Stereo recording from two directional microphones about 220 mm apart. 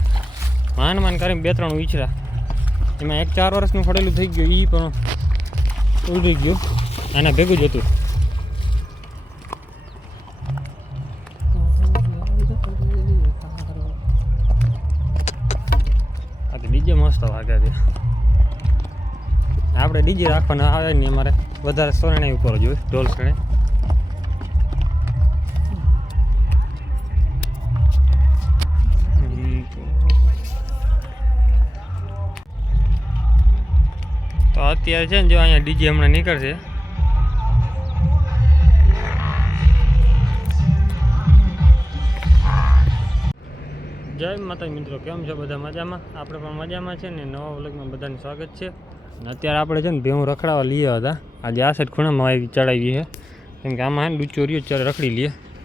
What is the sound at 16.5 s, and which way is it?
Run, 10° left (ahead or behind).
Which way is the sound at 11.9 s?
45° left (ahead or behind).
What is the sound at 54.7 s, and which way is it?
Speech, 10° left (ahead or behind).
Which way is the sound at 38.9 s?
15° right (ahead or behind).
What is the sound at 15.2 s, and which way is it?
Music, 30° left (ahead or behind).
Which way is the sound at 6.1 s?
20° left (ahead or behind).